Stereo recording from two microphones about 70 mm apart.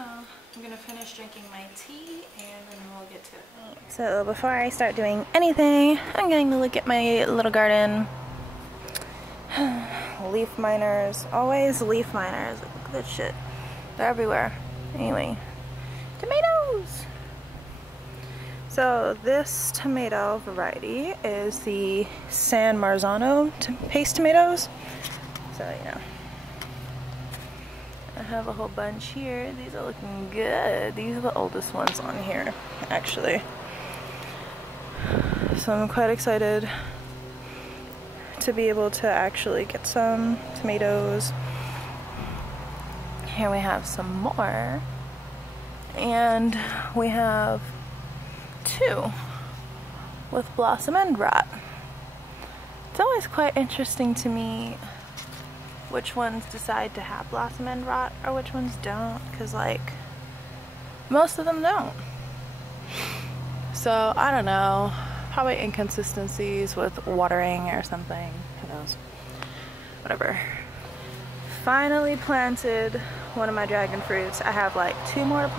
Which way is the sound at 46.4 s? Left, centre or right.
Left.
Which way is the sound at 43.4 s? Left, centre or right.
Centre.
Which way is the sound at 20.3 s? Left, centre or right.
Centre.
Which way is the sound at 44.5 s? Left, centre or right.
Right.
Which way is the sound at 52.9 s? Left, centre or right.
Right.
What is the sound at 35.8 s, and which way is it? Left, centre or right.
Speech, centre.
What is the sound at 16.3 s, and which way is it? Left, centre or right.
Speech, right.